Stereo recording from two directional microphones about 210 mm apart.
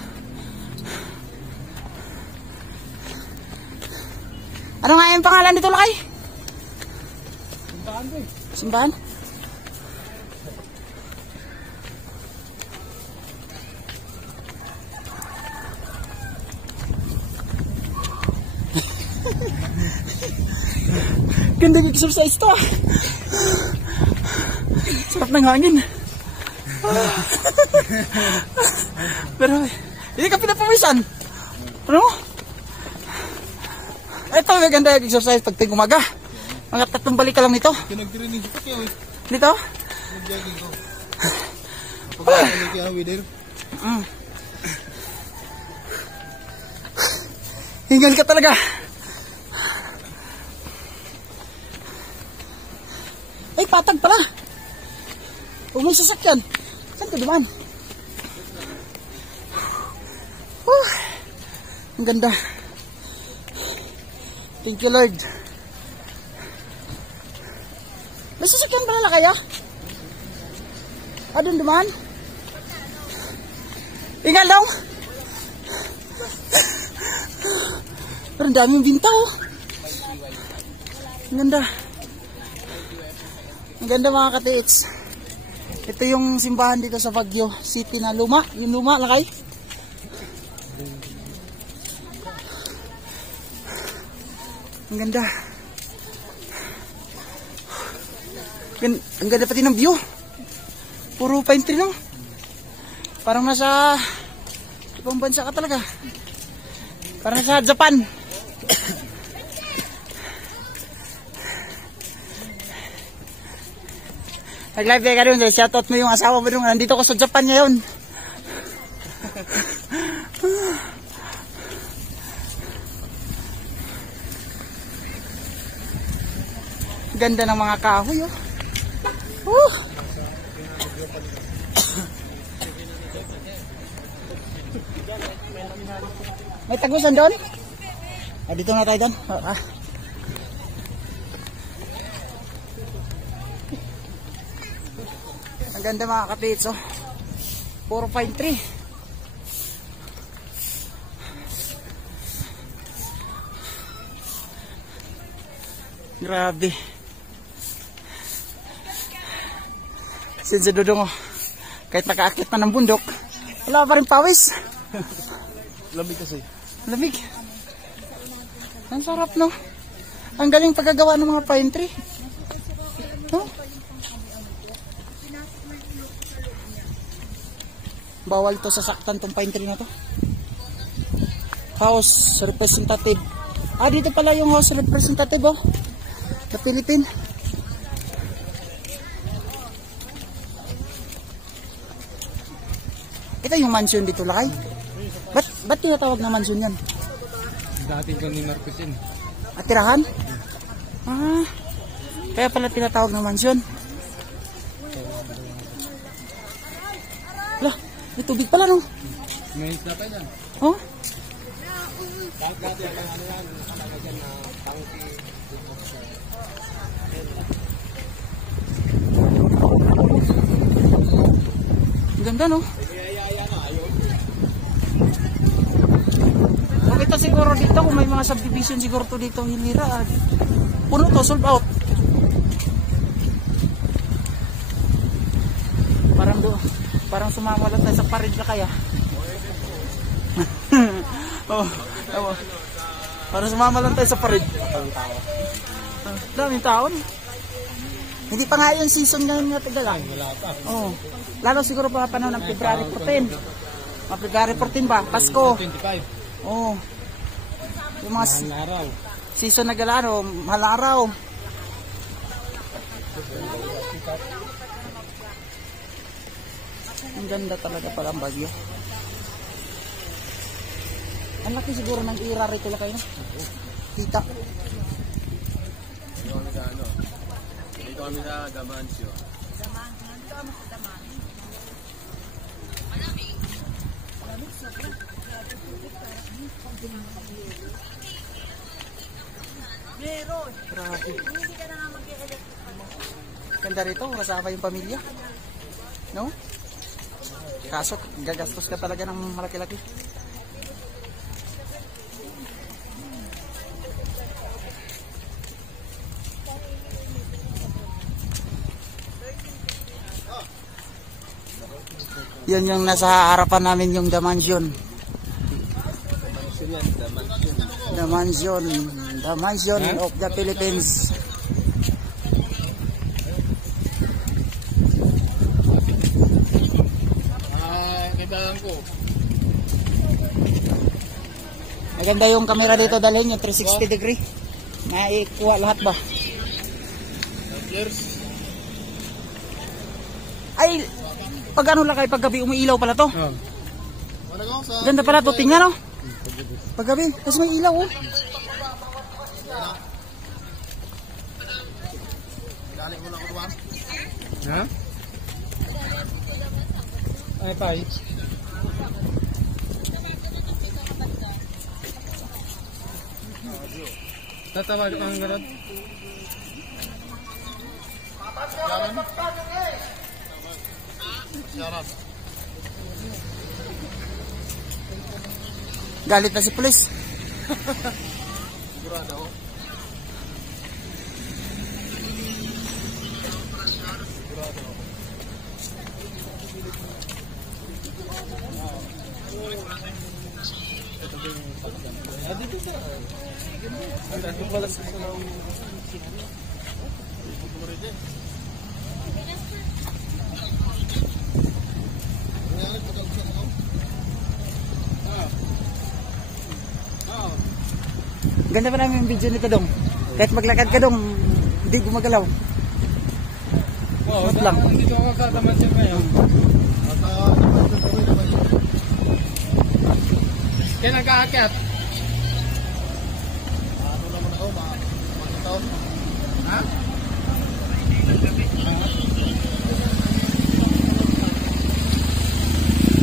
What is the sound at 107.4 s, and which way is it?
Speech, 5° right (ahead or behind).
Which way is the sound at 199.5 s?
15° right (ahead or behind).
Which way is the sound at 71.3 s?
20° right (ahead or behind).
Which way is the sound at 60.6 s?
15° right (ahead or behind).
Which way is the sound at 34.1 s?
10° right (ahead or behind).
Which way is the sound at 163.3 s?
40° right (ahead or behind).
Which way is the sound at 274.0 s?
15° right (ahead or behind).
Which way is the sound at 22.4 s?
35° right (ahead or behind).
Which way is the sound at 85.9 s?
10° right (ahead or behind).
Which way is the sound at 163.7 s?
20° right (ahead or behind).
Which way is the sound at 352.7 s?
10° left (ahead or behind).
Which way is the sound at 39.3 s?
10° right (ahead or behind).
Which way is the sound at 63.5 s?
25° right (ahead or behind).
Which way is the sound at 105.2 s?
5° left (ahead or behind).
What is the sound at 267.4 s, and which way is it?
Speech, 25° right (ahead or behind).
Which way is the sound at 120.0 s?
10° right (ahead or behind).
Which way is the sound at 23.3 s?
15° right (ahead or behind).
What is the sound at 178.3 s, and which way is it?
Speech, 20° right (ahead or behind).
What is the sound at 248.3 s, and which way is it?
A woman's voice, 15° right (ahead or behind).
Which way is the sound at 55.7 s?
30° right (ahead or behind).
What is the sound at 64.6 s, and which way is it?
A woman's voice, 20° right (ahead or behind).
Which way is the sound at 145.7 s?
15° right (ahead or behind).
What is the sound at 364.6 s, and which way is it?
Speech, 45° left (ahead or behind).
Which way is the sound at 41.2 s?
15° right (ahead or behind).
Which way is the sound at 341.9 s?
5° right (ahead or behind).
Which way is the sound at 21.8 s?
25° right (ahead or behind).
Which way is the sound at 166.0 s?
5° right (ahead or behind).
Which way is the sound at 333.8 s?
40° right (ahead or behind).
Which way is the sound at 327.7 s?
40° left (ahead or behind).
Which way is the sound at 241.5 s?
Centre (ahead or behind).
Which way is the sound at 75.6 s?
15° right (ahead or behind).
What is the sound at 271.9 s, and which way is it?
Speech, 20° right (ahead or behind).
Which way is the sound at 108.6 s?
40° left (ahead or behind).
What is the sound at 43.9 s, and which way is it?
Speech, 10° right (ahead or behind).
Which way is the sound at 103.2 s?
5° left (ahead or behind).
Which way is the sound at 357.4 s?
20° left (ahead or behind).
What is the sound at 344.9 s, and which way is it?
Speech, 10° right (ahead or behind).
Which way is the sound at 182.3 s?
25° right (ahead or behind).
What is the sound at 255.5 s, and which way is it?
Speech, 35° right (ahead or behind).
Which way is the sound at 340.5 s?
10° right (ahead or behind).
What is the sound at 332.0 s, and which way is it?
Speech, 30° right (ahead or behind).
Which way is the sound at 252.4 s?
20° right (ahead or behind).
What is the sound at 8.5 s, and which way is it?
Speech, 25° right (ahead or behind).